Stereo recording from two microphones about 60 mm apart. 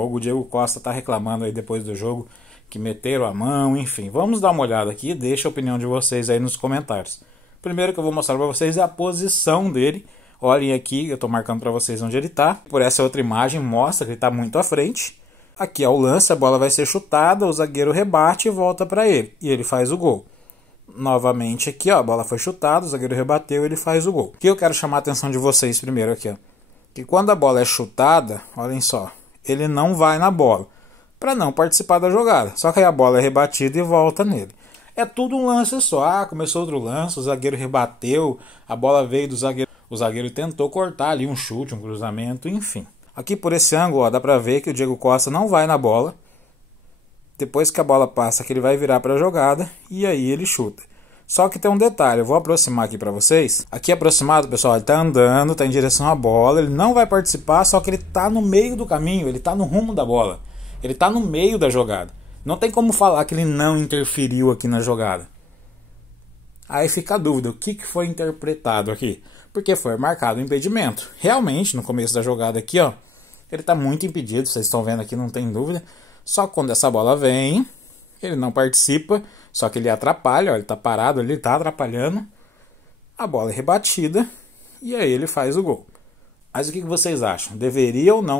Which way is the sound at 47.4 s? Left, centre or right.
Left.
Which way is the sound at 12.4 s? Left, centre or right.
Left.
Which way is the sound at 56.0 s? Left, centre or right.
Left.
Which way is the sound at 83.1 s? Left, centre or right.
Left.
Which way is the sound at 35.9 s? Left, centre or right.
Centre.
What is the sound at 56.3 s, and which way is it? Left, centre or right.
Speech, left.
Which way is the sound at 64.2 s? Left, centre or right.
Left.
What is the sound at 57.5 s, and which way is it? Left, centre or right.
Speech, left.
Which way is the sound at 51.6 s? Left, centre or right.
Left.